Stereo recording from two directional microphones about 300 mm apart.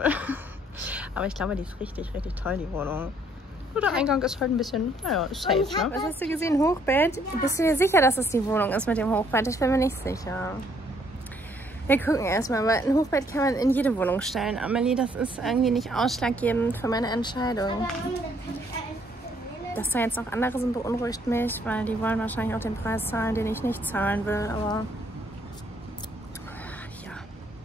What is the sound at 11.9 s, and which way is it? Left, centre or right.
A woman's voice, centre.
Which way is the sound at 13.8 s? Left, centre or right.
Centre.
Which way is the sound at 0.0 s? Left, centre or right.
Centre.